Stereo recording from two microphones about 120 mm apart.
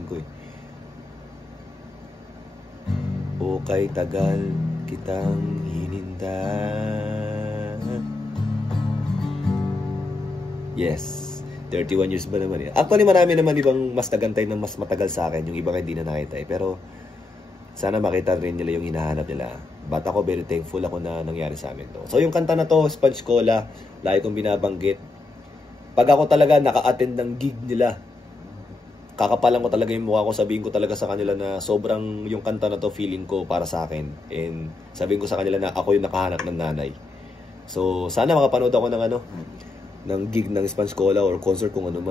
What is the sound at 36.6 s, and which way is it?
Speech, centre (ahead or behind).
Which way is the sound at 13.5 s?
Centre (ahead or behind).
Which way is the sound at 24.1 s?
50° right (ahead or behind).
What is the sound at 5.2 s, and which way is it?
Music, 5° left (ahead or behind).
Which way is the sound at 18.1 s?
20° right (ahead or behind).